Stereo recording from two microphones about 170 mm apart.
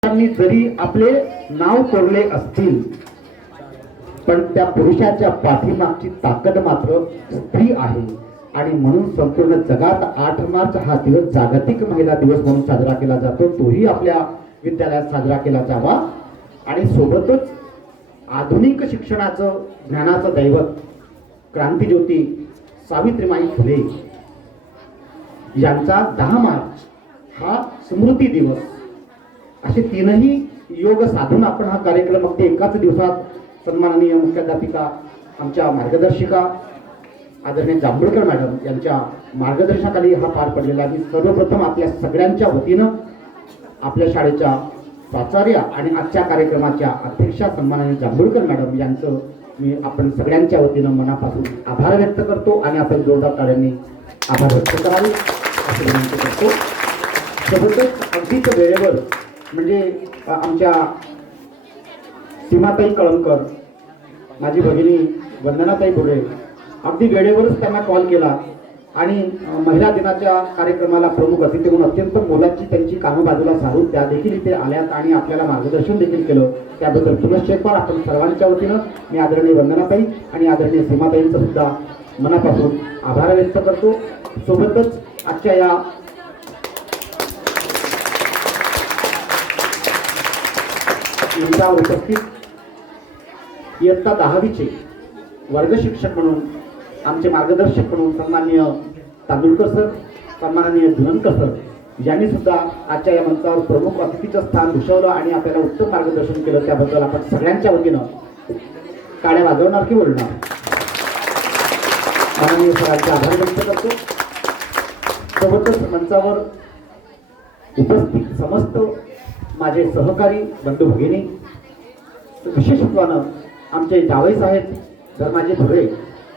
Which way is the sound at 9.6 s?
55° left (ahead or behind).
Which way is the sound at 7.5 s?
55° left (ahead or behind).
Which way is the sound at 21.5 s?
55° left (ahead or behind).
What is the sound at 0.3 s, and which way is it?
A man's voice, 50° left (ahead or behind).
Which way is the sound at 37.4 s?
55° left (ahead or behind).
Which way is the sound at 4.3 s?
55° left (ahead or behind).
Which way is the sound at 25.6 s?
55° left (ahead or behind).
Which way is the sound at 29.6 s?
55° left (ahead or behind).